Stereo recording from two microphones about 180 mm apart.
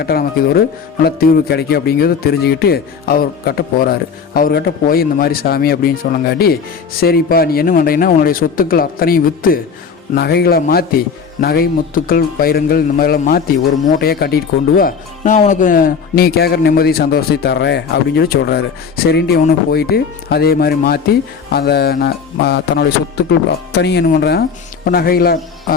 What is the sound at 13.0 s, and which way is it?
Speech, 55° left (ahead or behind).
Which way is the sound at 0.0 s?
55° left (ahead or behind).